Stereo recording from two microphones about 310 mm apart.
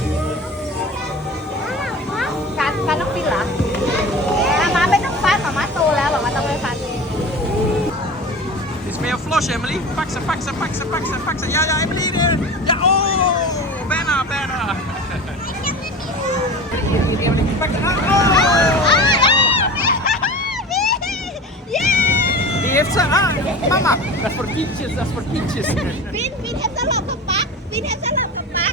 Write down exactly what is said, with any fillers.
การการต้องปิดเหรอมาไม่ต้องฟัดมาโตแล้วแบบว่าต้องไม่ฟัด Iets meer flossen, Emily. Pak ze, pak ze, pak ze, pak ze, pak ze. Ja, ja, Emily. Ja, oh, bijna, bijna. Pak ze. Oh. Die heeft ze. Ah, mama. Dat is voor kindjes, dat is voor kindjes. Piet, Piet heeft ze lopen pak. Piet heeft ze lopen pak.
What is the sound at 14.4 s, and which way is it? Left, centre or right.
Vehicle, centre.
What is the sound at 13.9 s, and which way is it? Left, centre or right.
Vehicle, centre.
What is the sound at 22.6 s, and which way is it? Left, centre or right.
Vehicle, centre.